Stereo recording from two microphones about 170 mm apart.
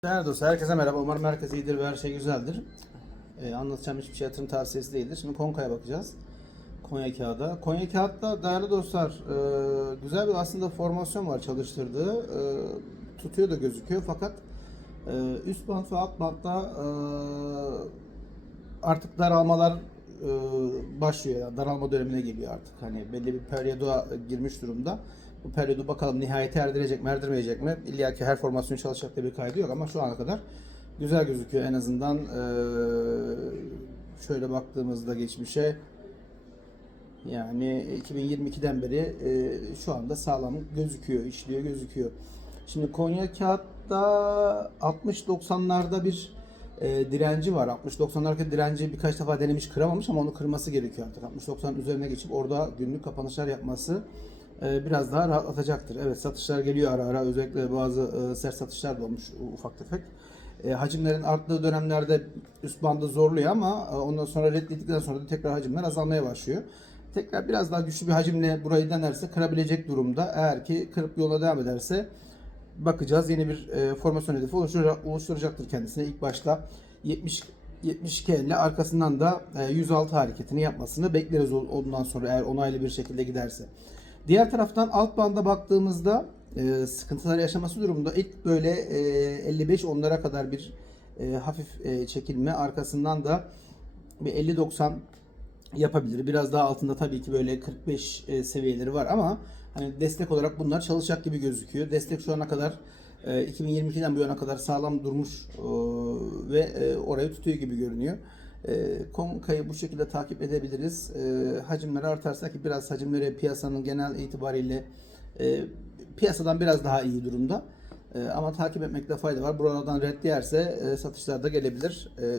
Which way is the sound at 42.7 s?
15° right (ahead or behind).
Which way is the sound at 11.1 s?
15° right (ahead or behind).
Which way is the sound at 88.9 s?
15° right (ahead or behind).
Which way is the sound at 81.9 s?
10° right (ahead or behind).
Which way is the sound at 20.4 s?
15° right (ahead or behind).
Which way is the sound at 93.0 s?
15° right (ahead or behind).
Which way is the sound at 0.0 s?
10° right (ahead or behind).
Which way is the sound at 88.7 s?
35° right (ahead or behind).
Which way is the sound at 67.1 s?
10° right (ahead or behind).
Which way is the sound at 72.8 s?
10° right (ahead or behind).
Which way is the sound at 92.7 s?
35° right (ahead or behind).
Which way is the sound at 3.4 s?
15° right (ahead or behind).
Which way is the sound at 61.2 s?
10° right (ahead or behind).